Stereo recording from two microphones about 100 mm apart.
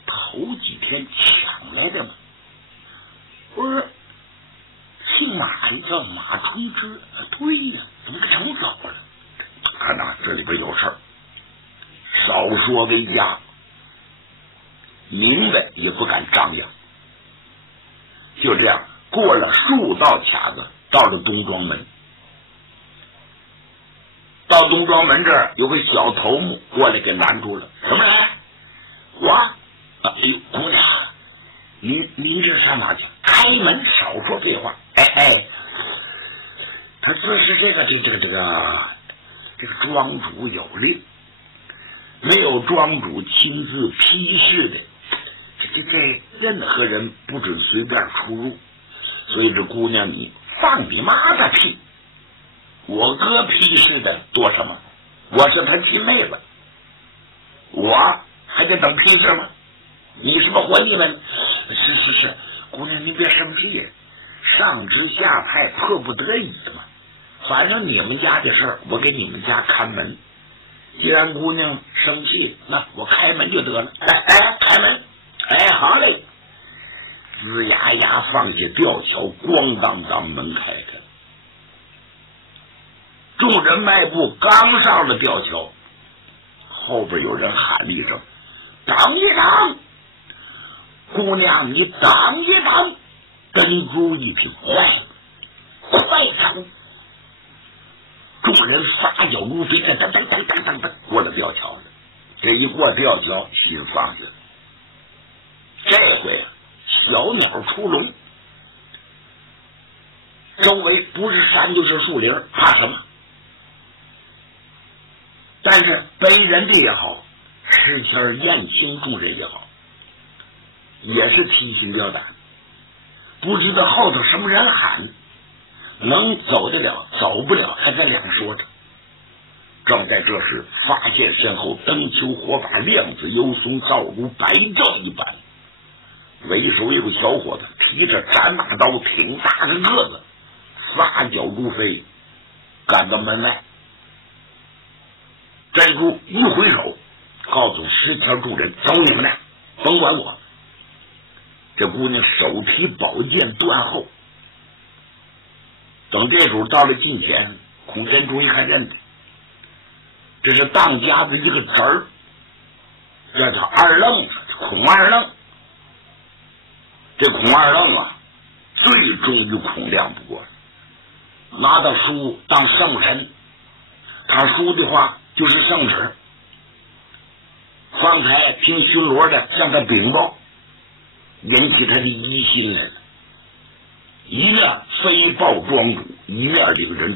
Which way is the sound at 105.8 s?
45° right (ahead or behind).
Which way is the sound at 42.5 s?
25° right (ahead or behind).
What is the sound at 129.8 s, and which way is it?
Speech, 35° right (ahead or behind).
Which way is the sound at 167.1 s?
45° right (ahead or behind).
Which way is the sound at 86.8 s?
40° right (ahead or behind).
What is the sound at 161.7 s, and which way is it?
Speech, 40° right (ahead or behind).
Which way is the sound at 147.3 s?
45° right (ahead or behind).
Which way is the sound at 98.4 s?
45° right (ahead or behind).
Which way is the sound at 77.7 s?
50° right (ahead or behind).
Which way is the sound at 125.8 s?
40° right (ahead or behind).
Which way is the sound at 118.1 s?
45° right (ahead or behind).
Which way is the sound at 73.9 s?
40° right (ahead or behind).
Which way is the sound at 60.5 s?
50° right (ahead or behind).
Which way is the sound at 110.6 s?
40° right (ahead or behind).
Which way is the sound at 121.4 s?
50° right (ahead or behind).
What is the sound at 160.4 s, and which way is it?
Speech, 45° right (ahead or behind).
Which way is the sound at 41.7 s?
35° right (ahead or behind).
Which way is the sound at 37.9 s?
50° right (ahead or behind).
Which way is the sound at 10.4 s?
55° right (ahead or behind).